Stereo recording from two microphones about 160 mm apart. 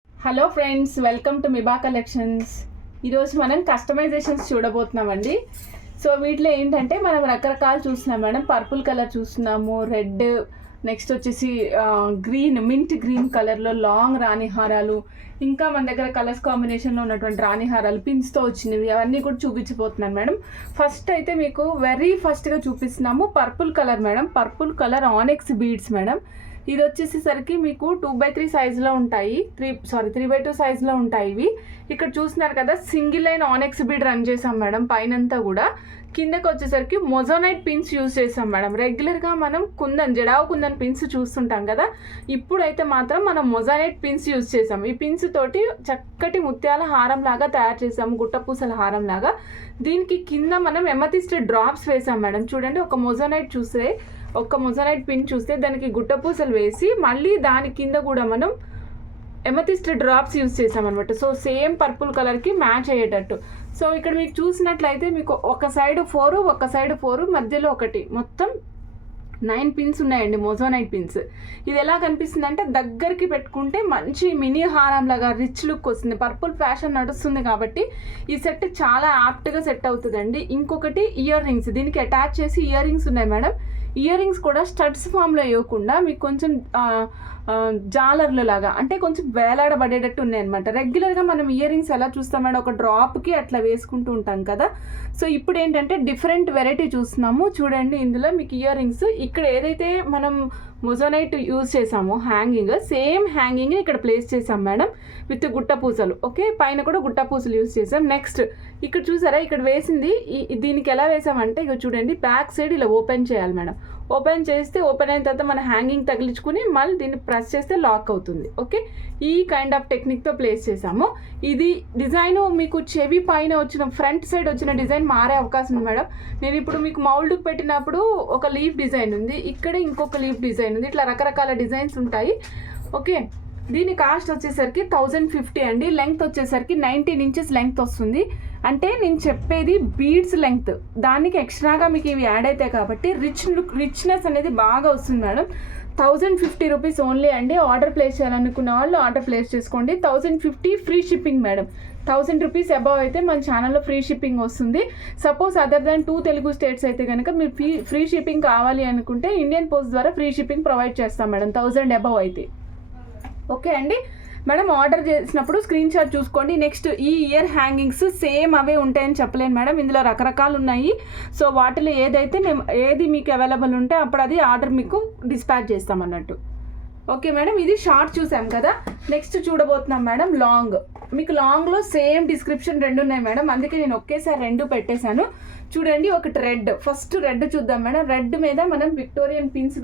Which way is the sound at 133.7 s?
30° right (ahead or behind).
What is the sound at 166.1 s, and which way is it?
A woman's voice, 60° right (ahead or behind).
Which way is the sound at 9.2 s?
75° right (ahead or behind).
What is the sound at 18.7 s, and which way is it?
A woman's voice, 80° right.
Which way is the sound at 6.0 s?
35° right (ahead or behind).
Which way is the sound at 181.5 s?
70° right (ahead or behind).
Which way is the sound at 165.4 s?
50° right (ahead or behind).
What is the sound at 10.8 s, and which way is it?
A woman's voice, 40° right (ahead or behind).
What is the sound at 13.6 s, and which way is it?
Speech, 90° right.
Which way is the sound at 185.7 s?
65° right (ahead or behind).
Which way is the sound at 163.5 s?
50° right (ahead or behind).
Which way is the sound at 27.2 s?
40° right (ahead or behind).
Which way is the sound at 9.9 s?
90° right.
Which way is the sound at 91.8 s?
60° right (ahead or behind).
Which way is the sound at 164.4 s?
40° right (ahead or behind).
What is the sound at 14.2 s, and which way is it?
A woman's voice, 40° right (ahead or behind).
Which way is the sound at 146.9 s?
40° right (ahead or behind).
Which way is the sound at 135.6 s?
55° right (ahead or behind).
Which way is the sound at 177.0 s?
65° right (ahead or behind).